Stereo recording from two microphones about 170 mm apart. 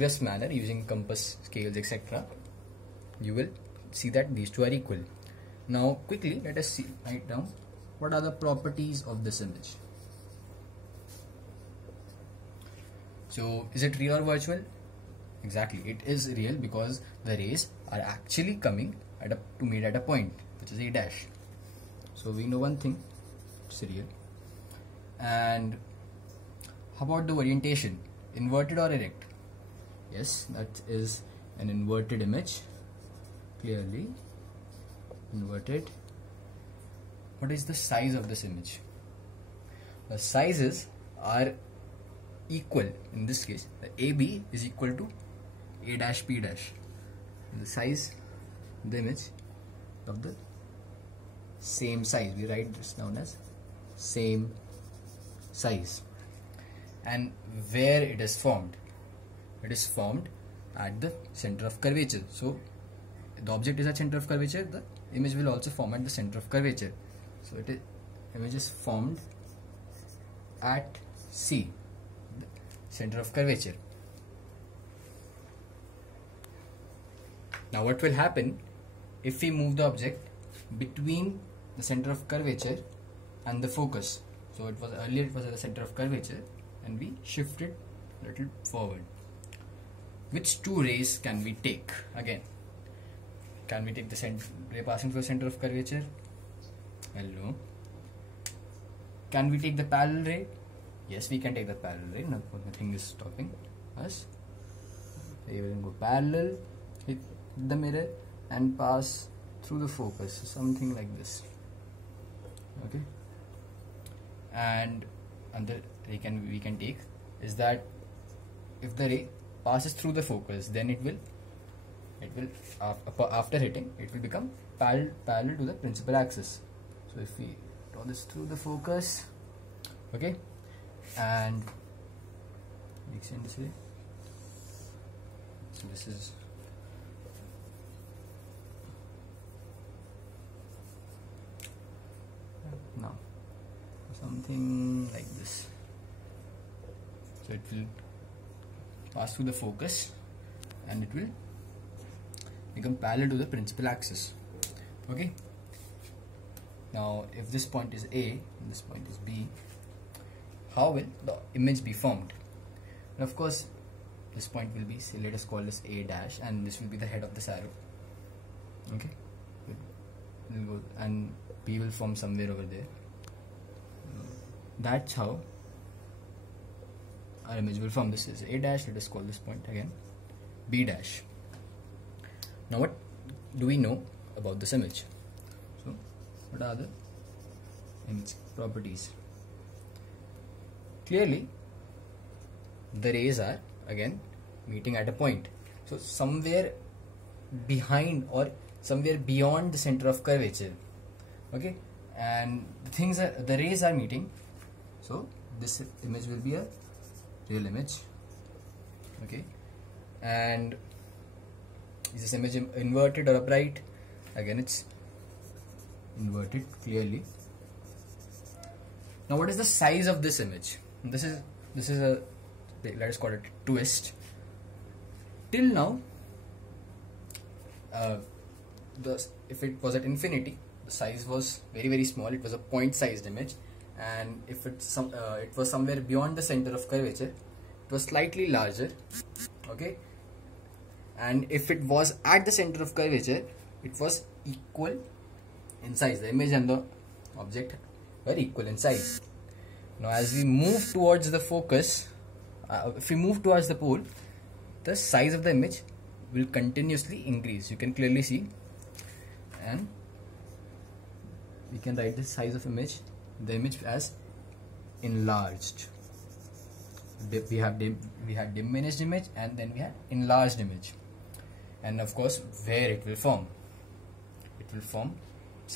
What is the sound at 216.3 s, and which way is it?
Speech, 35° left (ahead or behind).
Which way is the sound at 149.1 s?
55° left (ahead or behind).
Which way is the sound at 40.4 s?
55° left (ahead or behind).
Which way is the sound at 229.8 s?
80° left.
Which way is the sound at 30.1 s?
45° left (ahead or behind).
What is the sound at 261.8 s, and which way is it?
Speech, 40° left (ahead or behind).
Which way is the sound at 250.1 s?
70° left (ahead or behind).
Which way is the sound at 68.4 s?
40° left (ahead or behind).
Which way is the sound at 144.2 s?
30° left (ahead or behind).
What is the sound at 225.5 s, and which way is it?
Speech, 65° left (ahead or behind).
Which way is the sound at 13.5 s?
65° left (ahead or behind).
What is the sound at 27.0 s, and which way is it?
Speech, 55° left (ahead or behind).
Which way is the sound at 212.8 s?
70° left (ahead or behind).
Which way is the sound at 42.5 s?
65° left (ahead or behind).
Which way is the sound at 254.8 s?
65° left (ahead or behind).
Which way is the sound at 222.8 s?
85° left.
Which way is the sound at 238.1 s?
40° left (ahead or behind).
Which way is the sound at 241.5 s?
45° left (ahead or behind).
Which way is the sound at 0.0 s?
55° left (ahead or behind).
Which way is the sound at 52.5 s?
40° left (ahead or behind).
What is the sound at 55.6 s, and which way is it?
Speech, 40° left (ahead or behind).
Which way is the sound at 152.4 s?
75° left (ahead or behind).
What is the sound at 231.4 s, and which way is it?
A man's voice, 55° left (ahead or behind).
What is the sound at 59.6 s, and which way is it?
Speech, 75° left (ahead or behind).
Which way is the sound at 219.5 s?
55° left (ahead or behind).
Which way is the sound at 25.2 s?
65° left (ahead or behind).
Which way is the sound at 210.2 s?
65° left (ahead or behind).